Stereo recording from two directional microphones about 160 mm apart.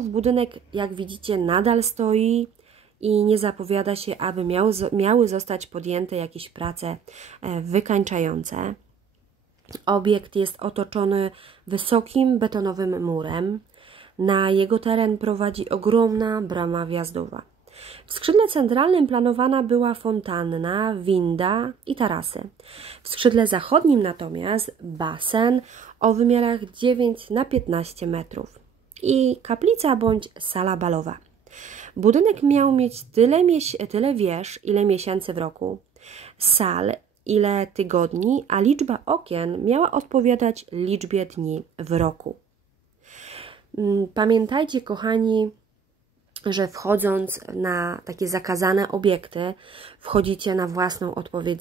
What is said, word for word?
Budynek, jak widzicie, nadal stoi i nie zapowiada się, aby miał, miały zostać podjęte jakieś prace wykańczające. Obiekt jest otoczony wysokim betonowym murem. Na jego teren prowadzi ogromna brama wjazdowa. W skrzydle centralnym planowana była fontanna, winda i tarasy. W skrzydle zachodnim natomiast basen o wymiarach dziewięć na piętnaście metrów i kaplica bądź sala balowa. Budynek miał mieć tyle, tyle wież, ile miesięcy w roku, sal, ile tygodni, a liczba okien miała odpowiadać liczbie dni w roku. Pamiętajcie, kochani, że wchodząc na takie zakazane obiekty, wchodzicie na własną odpowiedzialność.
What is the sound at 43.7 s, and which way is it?
Speech, 20° right (ahead or behind).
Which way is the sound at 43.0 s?
45° right (ahead or behind).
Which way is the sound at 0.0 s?
40° right (ahead or behind).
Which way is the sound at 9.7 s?
30° right (ahead or behind).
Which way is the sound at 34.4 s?
45° right (ahead or behind).